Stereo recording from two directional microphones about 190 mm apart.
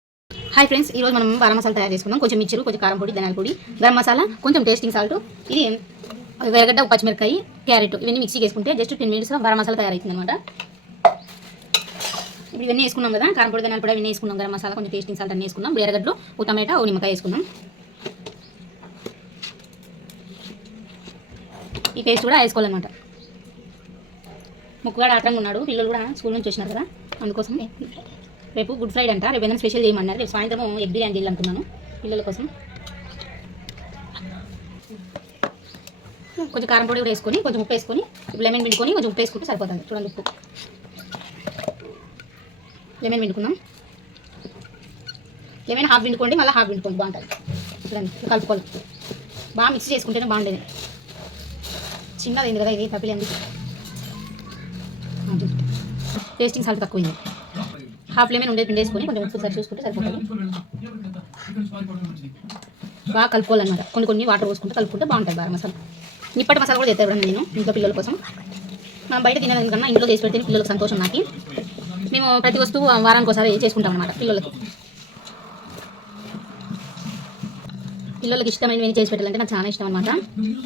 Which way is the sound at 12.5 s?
35° right (ahead or behind).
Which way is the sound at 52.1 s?
35° right (ahead or behind).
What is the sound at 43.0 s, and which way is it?
A woman's voice, 35° right (ahead or behind).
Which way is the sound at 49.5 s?
35° right (ahead or behind).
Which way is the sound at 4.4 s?
20° right (ahead or behind).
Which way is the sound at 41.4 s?
40° left (ahead or behind).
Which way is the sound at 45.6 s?
35° right (ahead or behind).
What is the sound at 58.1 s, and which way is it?
A woman's voice, 30° right (ahead or behind).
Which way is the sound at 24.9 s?
35° right (ahead or behind).